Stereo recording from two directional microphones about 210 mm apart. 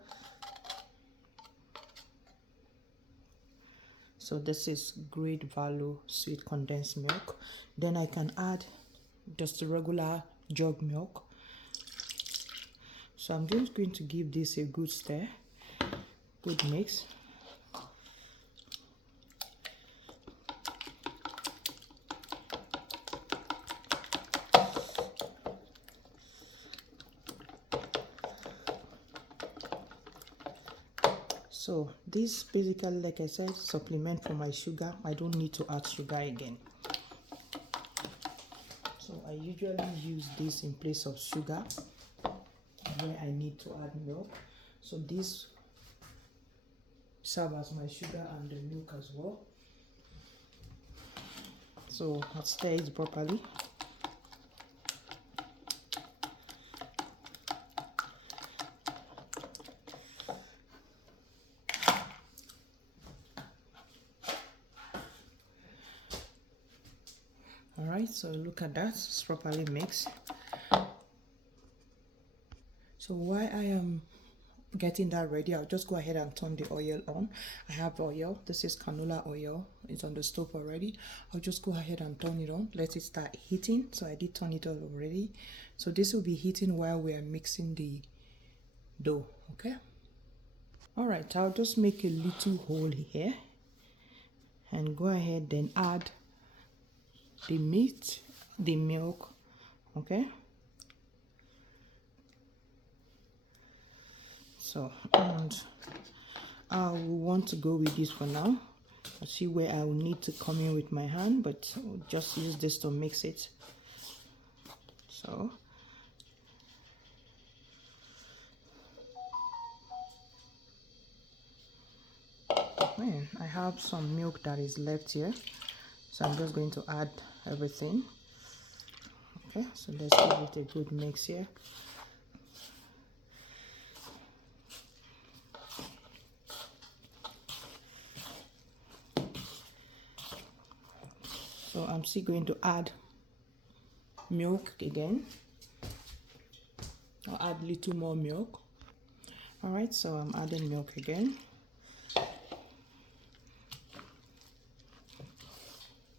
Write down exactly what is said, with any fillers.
So this is great value sweet condensed milk. Then I can add just a regular jug milk. So I'm just going to give this a good stir, good mix. So this basically, like I said, supplement for my sugar. I don't need to add sugar again. So I usually use this in place of sugar where I need to add milk. So this serves as my sugar and the milk as well. So I'll stir it properly. Alright, so look at that, it's properly mixed. So while I am getting that ready, I'll just go ahead and turn the oil on. I have oil, this is canola oil, it's on the stove already. I'll just go ahead and turn it on, let it start heating. So I did turn it on already. So this will be heating while we are mixing the dough, okay? Alright, I'll just make a little hole here and go ahead then add the meat, the milk, okay? So, and I want to go with this for now. I'll see where I will need to come in with my hand, but I'll just use this to mix it. So, man, I have some milk that is left here. So I'm just going to add everything. Okay, so let's give it a good mix here. So I'm still going to add milk again. I'll add a little more milk. All right, so I'm adding milk again.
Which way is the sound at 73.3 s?
40° right (ahead or behind).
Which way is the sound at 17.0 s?
30° right (ahead or behind).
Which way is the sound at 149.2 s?
30° right (ahead or behind).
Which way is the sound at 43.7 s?
35° right (ahead or behind).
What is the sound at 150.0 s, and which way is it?
Speech, 30° right (ahead or behind).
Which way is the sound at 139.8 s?
30° right (ahead or behind).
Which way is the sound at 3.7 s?
25° right (ahead or behind).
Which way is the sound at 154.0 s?
Centre (ahead or behind).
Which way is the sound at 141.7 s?
35° right (ahead or behind).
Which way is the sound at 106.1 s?
25° right (ahead or behind).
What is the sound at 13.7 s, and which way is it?
Speech, 30° right (ahead or behind).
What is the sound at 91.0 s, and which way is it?
Speech, 30° right (ahead or behind).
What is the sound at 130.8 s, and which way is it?
Speech, 20° right (ahead or behind).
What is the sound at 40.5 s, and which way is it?
Speech, 25° right (ahead or behind).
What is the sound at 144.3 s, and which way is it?
Speech, 30° right (ahead or behind).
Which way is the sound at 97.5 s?
30° right (ahead or behind).